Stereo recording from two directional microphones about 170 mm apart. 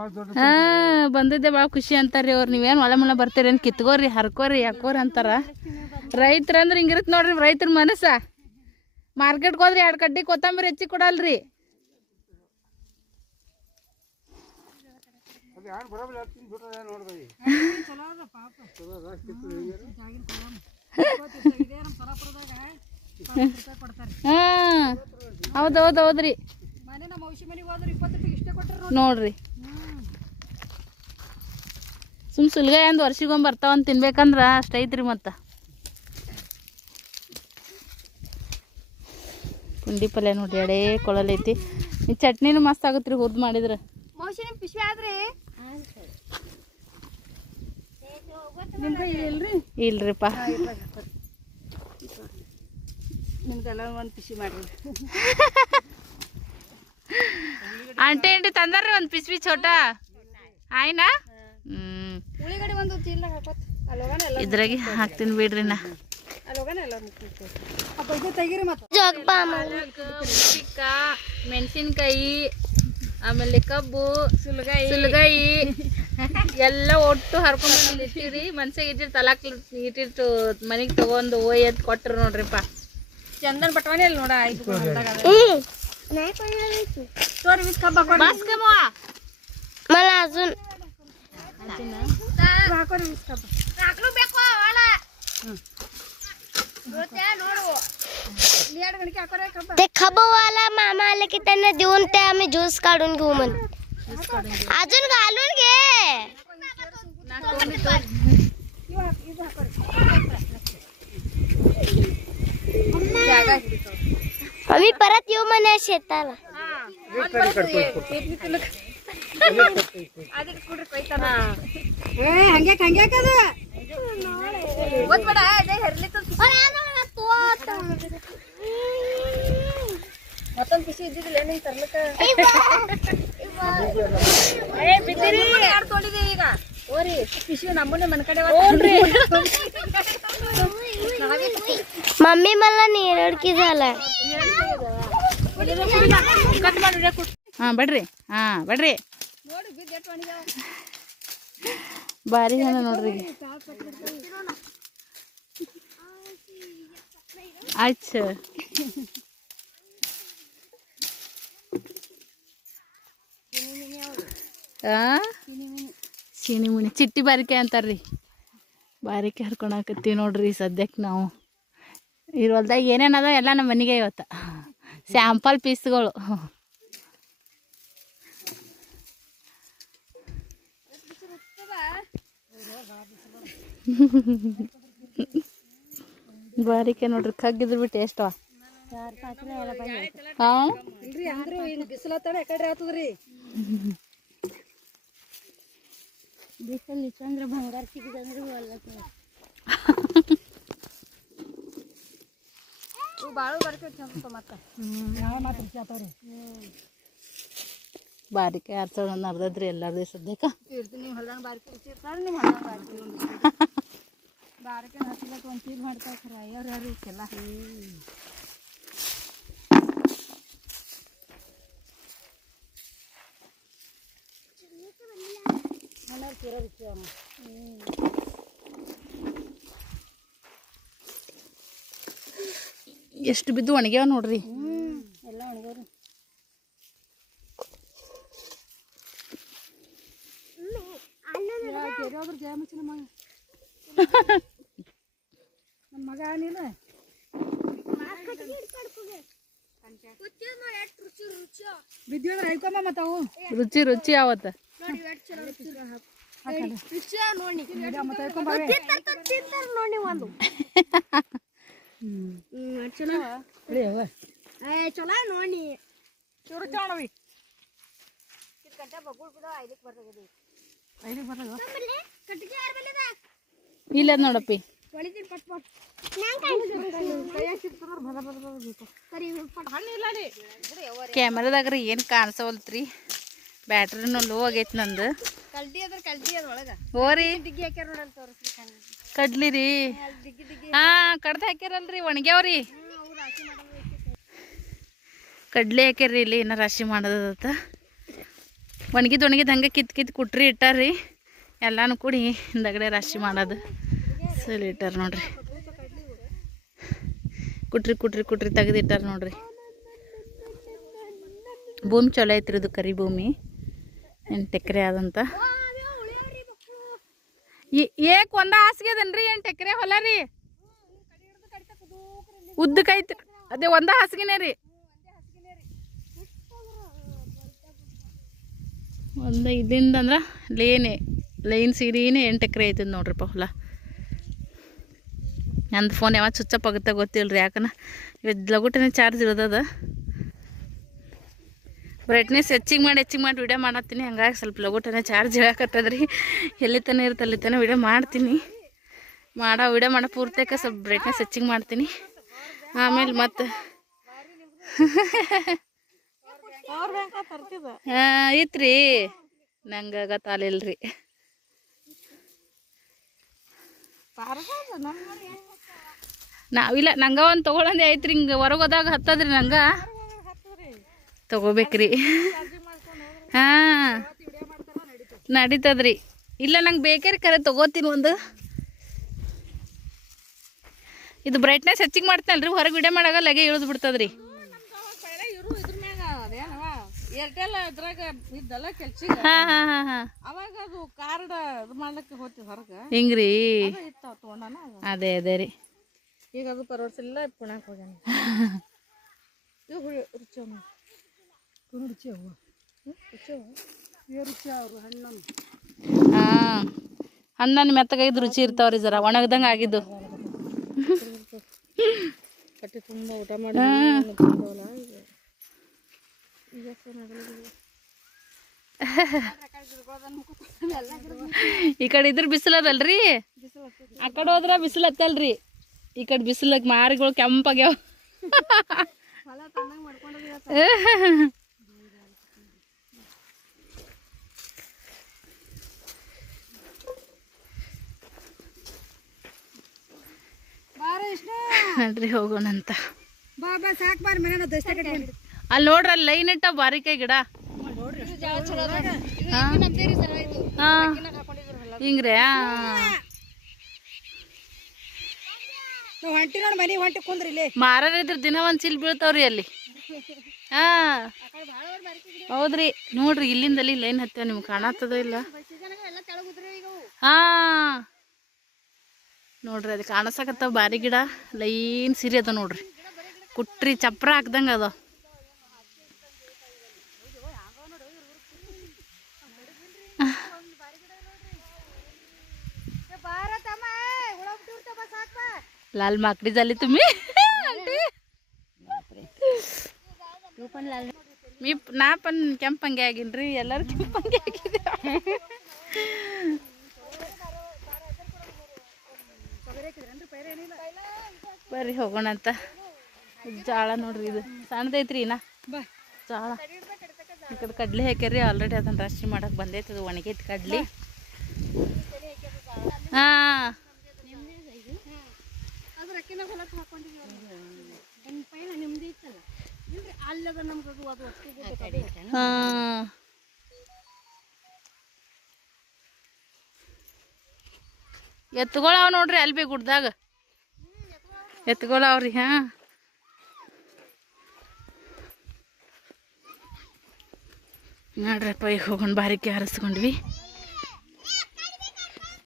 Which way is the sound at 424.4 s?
40° right (ahead or behind).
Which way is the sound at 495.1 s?
5° right (ahead or behind).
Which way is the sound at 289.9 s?
40° left (ahead or behind).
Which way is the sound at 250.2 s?
75° left (ahead or behind).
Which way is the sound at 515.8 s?
60° right (ahead or behind).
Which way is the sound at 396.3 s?
60° left (ahead or behind).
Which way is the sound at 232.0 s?
90° right.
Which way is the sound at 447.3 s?
20° right (ahead or behind).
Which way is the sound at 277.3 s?
40° right (ahead or behind).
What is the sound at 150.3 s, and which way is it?
Speech, 45° left (ahead or behind).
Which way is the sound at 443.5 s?
80° right.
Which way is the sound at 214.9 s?
20° right (ahead or behind).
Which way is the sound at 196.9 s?
25° right (ahead or behind).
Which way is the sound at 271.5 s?
65° right (ahead or behind).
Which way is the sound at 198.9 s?
35° left (ahead or behind).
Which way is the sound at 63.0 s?
50° left (ahead or behind).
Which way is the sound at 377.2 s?
20° right (ahead or behind).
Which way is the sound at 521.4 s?
55° right (ahead or behind).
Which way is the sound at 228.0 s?
40° right (ahead or behind).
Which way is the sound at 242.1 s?
20° right (ahead or behind).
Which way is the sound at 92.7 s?
30° right (ahead or behind).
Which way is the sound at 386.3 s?
5° left (ahead or behind).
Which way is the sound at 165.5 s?
20° right (ahead or behind).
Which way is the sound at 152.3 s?
10° left (ahead or behind).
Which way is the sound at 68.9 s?
5° right (ahead or behind).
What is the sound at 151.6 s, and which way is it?
Wheeze, 5° left (ahead or behind).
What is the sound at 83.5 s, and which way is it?
Speech, 30° right (ahead or behind).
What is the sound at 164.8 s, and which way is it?
Speech, 45° left (ahead or behind).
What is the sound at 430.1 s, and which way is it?
Speech, 20° right (ahead or behind).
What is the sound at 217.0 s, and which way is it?
Speech, 15° right (ahead or behind).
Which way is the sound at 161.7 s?
70° left (ahead or behind).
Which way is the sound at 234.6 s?
45° right (ahead or behind).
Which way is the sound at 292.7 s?
60° left (ahead or behind).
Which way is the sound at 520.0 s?
70° right (ahead or behind).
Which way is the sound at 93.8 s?
55° left (ahead or behind).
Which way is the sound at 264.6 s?
60° right (ahead or behind).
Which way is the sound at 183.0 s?
70° left (ahead or behind).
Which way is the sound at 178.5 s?
70° left (ahead or behind).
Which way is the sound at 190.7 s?
55° left (ahead or behind).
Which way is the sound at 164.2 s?
65° left (ahead or behind).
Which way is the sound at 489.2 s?
25° right (ahead or behind).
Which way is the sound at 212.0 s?
10° left (ahead or behind).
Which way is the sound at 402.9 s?
60° left (ahead or behind).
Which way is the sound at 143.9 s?
30° right (ahead or behind).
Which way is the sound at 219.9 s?
Centre (ahead or behind).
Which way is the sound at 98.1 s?
5° right (ahead or behind).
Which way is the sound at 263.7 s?
75° right (ahead or behind).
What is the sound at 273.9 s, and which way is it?
Speech, 25° left (ahead or behind).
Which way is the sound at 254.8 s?
80° right.